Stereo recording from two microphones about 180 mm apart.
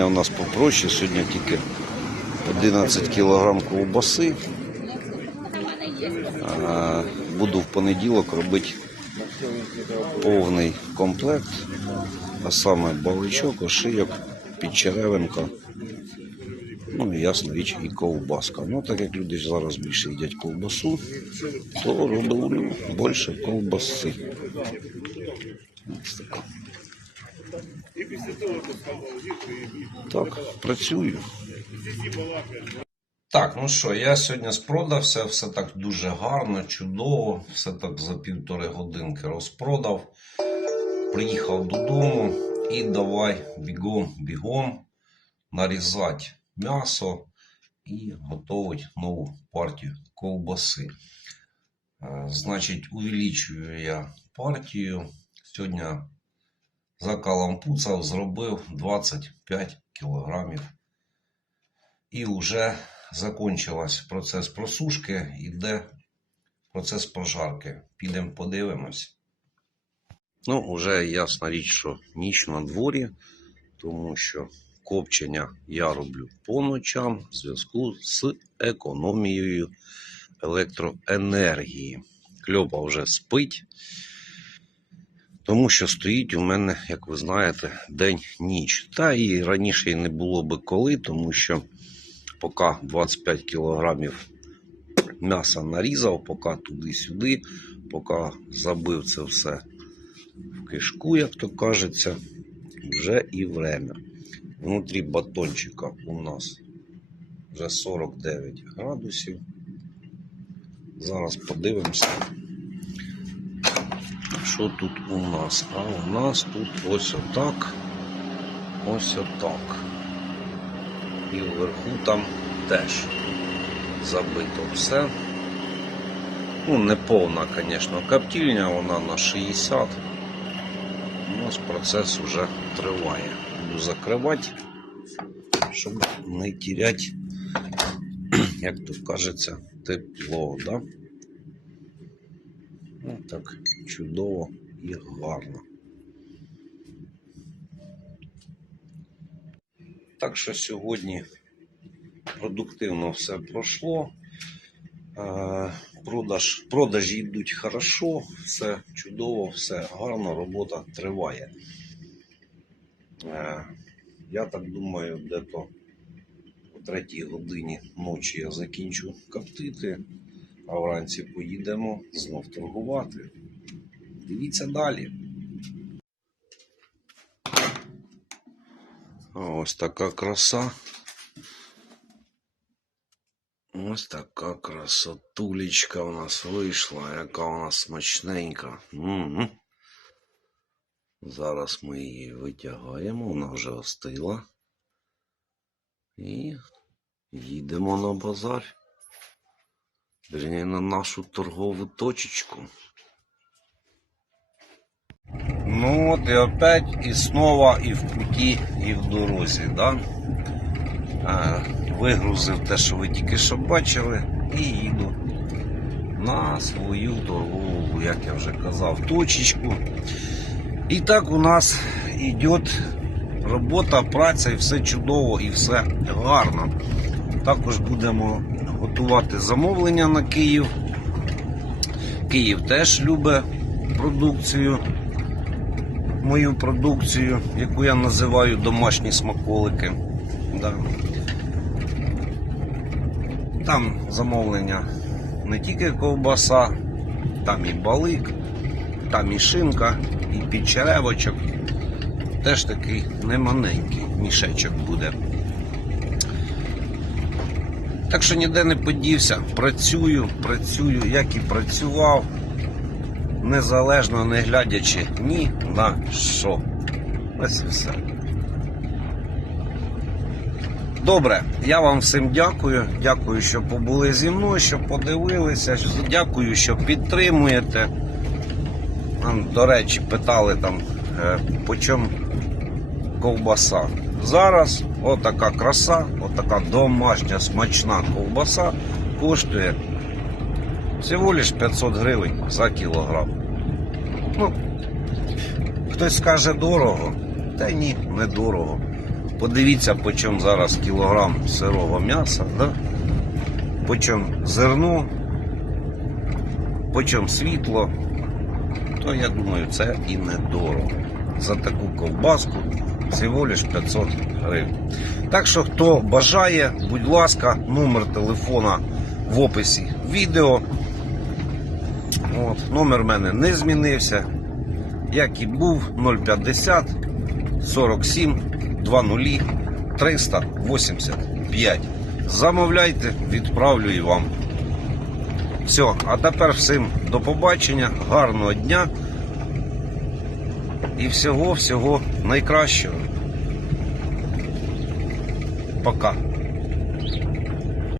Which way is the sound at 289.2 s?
10° left (ahead or behind).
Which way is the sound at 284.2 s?
Centre (ahead or behind).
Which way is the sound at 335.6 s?
10° left (ahead or behind).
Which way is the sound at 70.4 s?
5° left (ahead or behind).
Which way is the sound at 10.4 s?
Centre (ahead or behind).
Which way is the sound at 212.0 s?
Centre (ahead or behind).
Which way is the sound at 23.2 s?
Centre (ahead or behind).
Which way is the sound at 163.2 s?
5° left (ahead or behind).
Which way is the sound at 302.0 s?
5° left (ahead or behind).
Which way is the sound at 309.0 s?
Centre (ahead or behind).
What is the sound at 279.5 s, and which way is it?
Speech, 5° left (ahead or behind).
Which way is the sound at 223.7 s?
5° left (ahead or behind).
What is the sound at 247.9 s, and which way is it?
Speech, 10° left (ahead or behind).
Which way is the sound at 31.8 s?
75° left (ahead or behind).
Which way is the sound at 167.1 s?
Centre (ahead or behind).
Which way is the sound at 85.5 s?
Centre (ahead or behind).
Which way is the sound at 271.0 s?
5° left (ahead or behind).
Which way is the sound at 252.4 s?
Centre (ahead or behind).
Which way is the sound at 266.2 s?
Centre (ahead or behind).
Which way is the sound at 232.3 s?
Centre (ahead or behind).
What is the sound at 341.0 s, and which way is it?
Speech, 5° left (ahead or behind).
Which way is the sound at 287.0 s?
15° left (ahead or behind).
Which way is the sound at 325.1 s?
10° left (ahead or behind).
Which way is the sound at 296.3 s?
15° left (ahead or behind).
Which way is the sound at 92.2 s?
5° left (ahead or behind).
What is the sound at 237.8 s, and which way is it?
Speech, 10° left (ahead or behind).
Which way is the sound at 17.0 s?
Centre (ahead or behind).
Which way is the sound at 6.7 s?
Centre (ahead or behind).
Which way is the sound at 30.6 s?
Centre (ahead or behind).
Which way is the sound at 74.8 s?
5° left (ahead or behind).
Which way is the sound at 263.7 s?
10° left (ahead or behind).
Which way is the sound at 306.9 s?
10° left (ahead or behind).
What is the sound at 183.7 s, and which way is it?
Speech, centre (ahead or behind).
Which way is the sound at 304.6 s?
15° left (ahead or behind).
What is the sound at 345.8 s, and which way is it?
Speech, centre (ahead or behind).